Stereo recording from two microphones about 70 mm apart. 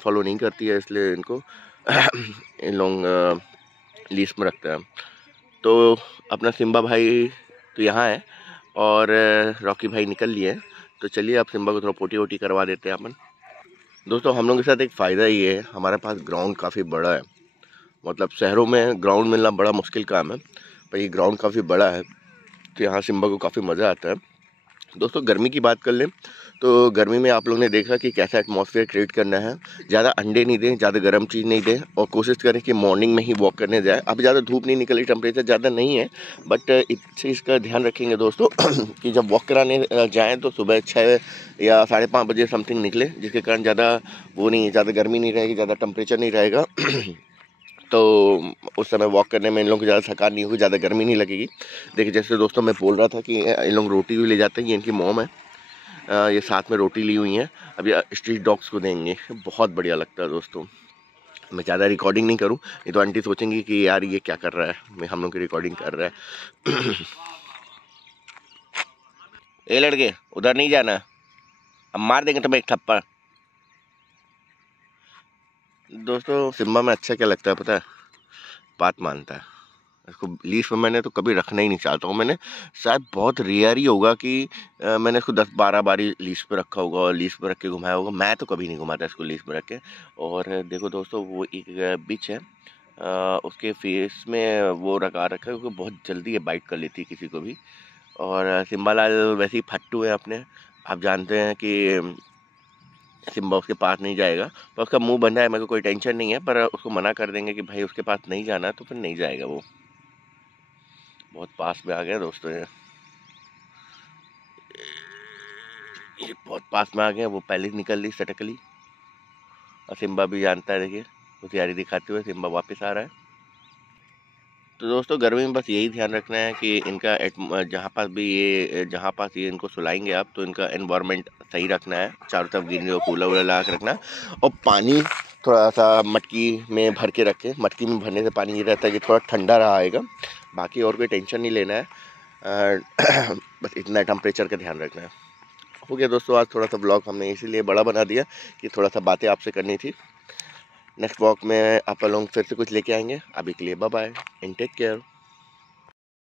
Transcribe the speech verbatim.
Follow नहीं करती है, इसलिए इनको इन लोग लीज में रखते हैं। तो अपना सिम्बा भाई तो यहाँ है और रॉकी भाई निकल लिए हैं, तो चलिए अब सिम्बा को थोड़ा पोटी वोटी करवा देते हैं अपन। दोस्तों हम लोगों के साथ एक फ़ायदा ये है, हमारे पास ग्राउंड काफ़ी बड़ा है। मतलब शहरों में ग्राउंड मिलना बड़ा मुश्किल काम है, पर ये ग्राउंड काफ़ी बड़ा है, तो यहाँ सिम्बा को काफ़ी मज़ा आता है। दोस्तों गर्मी की बात कर लें तो गर्मी में आप लोगों ने देखा कि कैसा एटमॉस्फेयर क्रिएट करना है। ज़्यादा अंडे नहीं दें, ज़्यादा गर्म चीज़ नहीं दें, और कोशिश करें कि मॉर्निंग में ही वॉक करने जाए। अभी ज़्यादा धूप नहीं निकली, टेम्परेचर ज़्यादा नहीं है, बट इस चीज़ का ध्यान रखेंगे दोस्तों कि जब वॉक कराने जाएँ तो सुबह छः या साढ़े पाँच बजे समथिंग निकले, जिसके कारण ज़्यादा वो नहीं, ज़्यादा गर्मी नहीं रहेगी, ज़्यादा टेम्परेचर नहीं रहेगा तो उस समय वॉक करने में इन लोगों को ज़्यादा थकान नहीं होगी, ज़्यादा गर्मी नहीं लगेगी। देखिए जैसे दोस्तों मैं बोल रहा था कि इन लोग रोटी भी ले जाते हैं, ये इनकी मॉम है, आ, ये साथ में रोटी ली हुई हैं, अभी स्ट्रीट डॉग्स को देंगे। बहुत बढ़िया लगता है दोस्तों। मैं ज़्यादा रिकॉर्डिंग नहीं करूं, नहीं तो आंटी सोचेंगी कि यार ये क्या कर रहा है, मैं हम लोग की रिकॉर्डिंग कर रहा है। ए लड़के उधर नहीं जाना, अब मार देंगे तुम्हें एक थप्पड़। दोस्तों सिम्बा में अच्छा क्या लगता है पता है, बात मानता है। इसको लीज में मैंने तो कभी रखना ही नहीं चाहता हूँ। मैंने शायद बहुत रेयर ही होगा कि आ, मैंने इसको दस बारह बारी लीज पे रखा होगा और लीज पे रख के घुमाया होगा। मैं तो कभी नहीं घुमाता इसको लीज पे रख के। और देखो दोस्तों वो एक बिच है, आ, उसके फेस में वो रखा रखा है क्योंकि बहुत जल्दी ये बाइट कर लेती है किसी को भी। और सिम्बा लाल वैसे ही फट्टू है अपने, आप जानते हैं कि सिम्बा उसके पास नहीं जाएगा, पर उसका मुंह बंधा है, मेरे को कोई टेंशन नहीं है, पर उसको मना कर देंगे कि भाई उसके पास नहीं जाना तो फिर नहीं जाएगा वो। बहुत पास में आ गया दोस्तों, ये ये बहुत पास में आ गया। वो पहले निकल ली सटकली, और सिम्बा भी जानता है, देखिए होशियारी दिखाते हुए सिम्बा वापस आ रहा है। तो दोस्तों गर्मी में बस यही ध्यान रखना है कि इनका जहाँ पास भी ये जहाँ पास ये इनको सुलाएंगे आप, तो इनका एनवायरनमेंट सही रखना है, चारों तरफ ग्रीनरी और कूलर वूलर लगा के रखना, और पानी थोड़ा सा मटकी में भर के रखें। मटकी में भरने से पानी ये रहता है कि थोड़ा ठंडा रहेगा, बाकी और कोई टेंशन नहीं लेना है, बस इतना टेम्परेचर का ध्यान रखना है। हो गया दोस्तों, आज थोड़ा सा ब्लॉग हमने इसीलिए बड़ा बना दिया कि थोड़ा सा बातें आपसे करनी थी। नेक्स्ट ब्लॉग में आप लोग फिर से कुछ लेके आएंगे। अभी के लिए bye bye and take care.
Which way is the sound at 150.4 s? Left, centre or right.
Right.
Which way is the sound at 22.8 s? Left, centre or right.
Centre.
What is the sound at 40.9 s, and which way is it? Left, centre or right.
Speech, right.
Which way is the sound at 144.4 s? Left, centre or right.
Right.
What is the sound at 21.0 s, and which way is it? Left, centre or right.
Speech, right.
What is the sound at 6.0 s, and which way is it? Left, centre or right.
Speech, centre.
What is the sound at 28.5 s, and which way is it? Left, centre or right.
Speech, right.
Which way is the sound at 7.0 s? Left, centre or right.
Right.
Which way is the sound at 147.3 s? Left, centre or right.
Right.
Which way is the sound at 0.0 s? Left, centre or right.
Right.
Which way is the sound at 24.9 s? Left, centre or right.
Right.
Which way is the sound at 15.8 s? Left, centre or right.
Right.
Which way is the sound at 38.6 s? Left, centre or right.
Right.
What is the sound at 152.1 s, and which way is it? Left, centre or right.
Speech, right.